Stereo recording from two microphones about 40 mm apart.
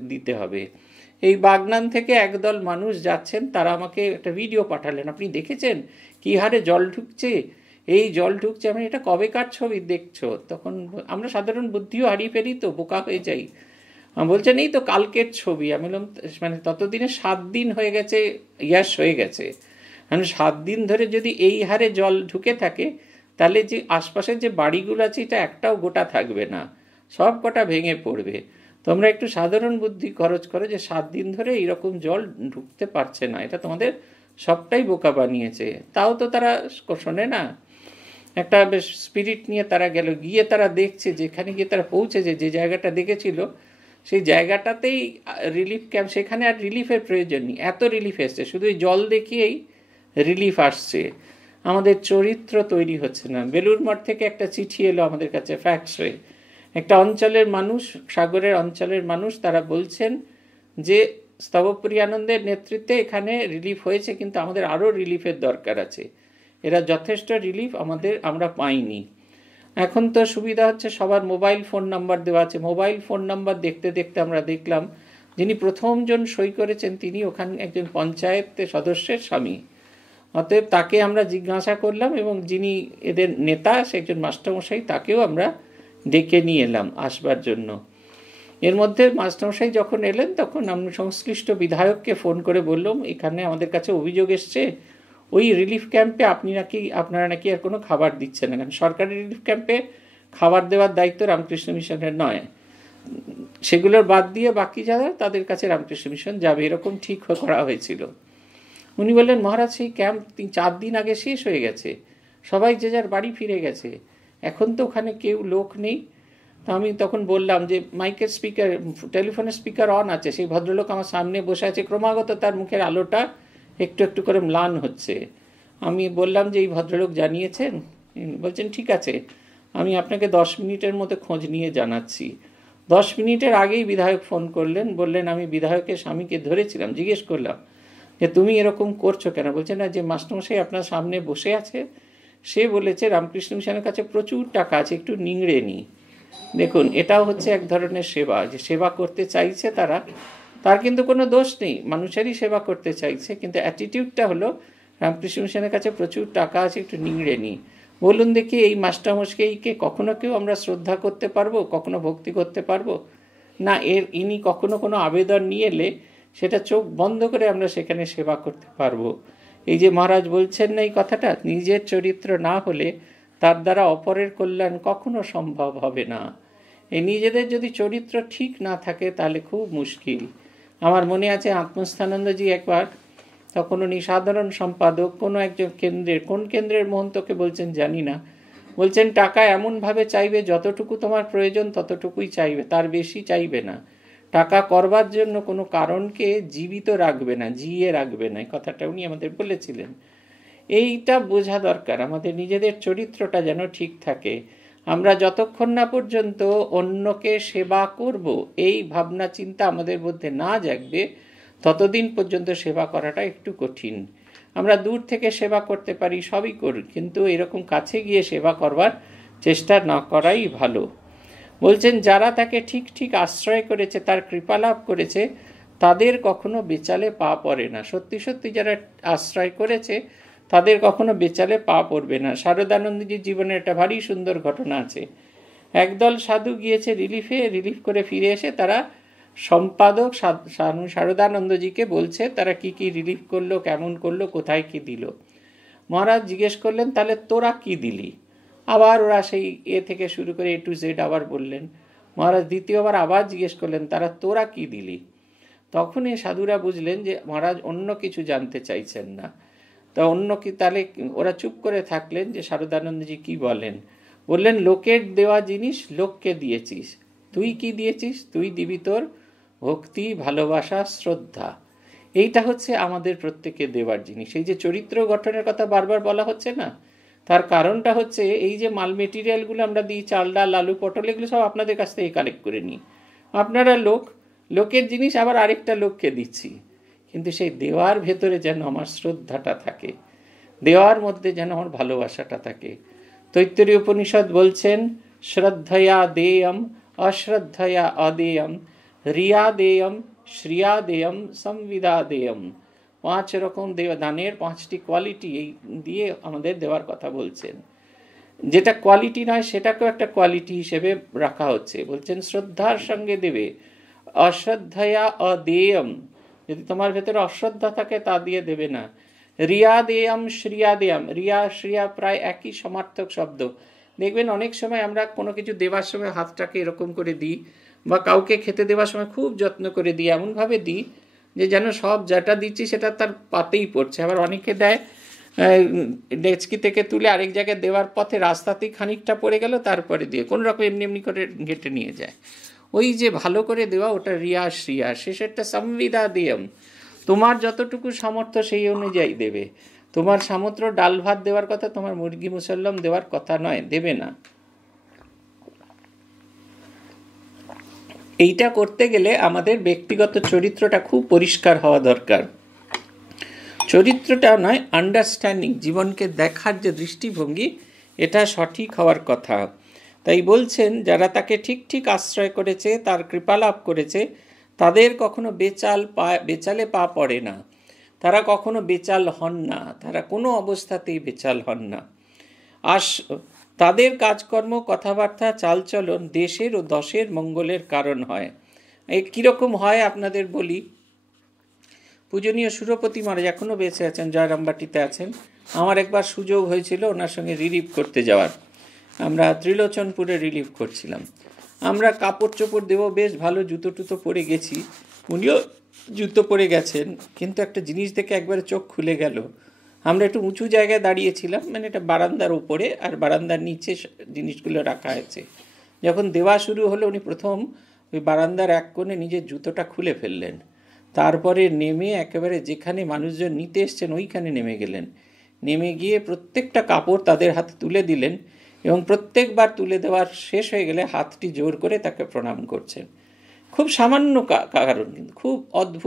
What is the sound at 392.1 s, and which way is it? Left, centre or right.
Speech, centre.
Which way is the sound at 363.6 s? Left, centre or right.
Centre.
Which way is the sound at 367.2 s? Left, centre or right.
Centre.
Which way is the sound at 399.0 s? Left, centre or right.
Centre.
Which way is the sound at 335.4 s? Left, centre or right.
Centre.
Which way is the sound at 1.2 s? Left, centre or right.
Centre.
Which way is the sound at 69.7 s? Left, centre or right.
Right.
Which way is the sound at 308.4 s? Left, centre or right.
Right.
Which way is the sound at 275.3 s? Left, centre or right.
Right.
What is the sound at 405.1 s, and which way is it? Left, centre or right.
Speech, centre.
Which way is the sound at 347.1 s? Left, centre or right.
Right.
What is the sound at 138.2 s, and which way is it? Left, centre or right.
Speech, right.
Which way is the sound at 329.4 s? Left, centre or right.
Centre.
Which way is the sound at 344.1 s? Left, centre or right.
Centre.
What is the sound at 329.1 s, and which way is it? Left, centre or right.
Speech, centre.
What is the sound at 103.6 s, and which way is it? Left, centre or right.
Speech, right.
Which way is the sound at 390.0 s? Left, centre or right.
Centre.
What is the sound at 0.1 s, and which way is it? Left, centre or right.
Speech, right.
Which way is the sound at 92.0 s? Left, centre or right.
Right.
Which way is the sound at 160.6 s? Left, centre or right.
Right.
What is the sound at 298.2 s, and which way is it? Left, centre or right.
Speech, right.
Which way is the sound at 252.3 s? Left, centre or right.
Right.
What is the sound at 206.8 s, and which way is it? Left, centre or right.
A man's voice, right.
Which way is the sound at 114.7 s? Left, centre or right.
Right.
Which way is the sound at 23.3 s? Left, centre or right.
Right.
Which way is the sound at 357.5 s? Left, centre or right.
Centre.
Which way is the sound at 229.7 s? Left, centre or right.
Right.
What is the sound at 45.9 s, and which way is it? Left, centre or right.
Speech, right.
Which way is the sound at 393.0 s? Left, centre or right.
Centre.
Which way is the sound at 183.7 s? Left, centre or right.
Right.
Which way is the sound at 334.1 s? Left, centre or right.
Right.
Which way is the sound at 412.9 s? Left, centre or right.
Centre.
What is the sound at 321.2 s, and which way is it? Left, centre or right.
Speech, right.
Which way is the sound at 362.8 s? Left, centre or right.
Centre.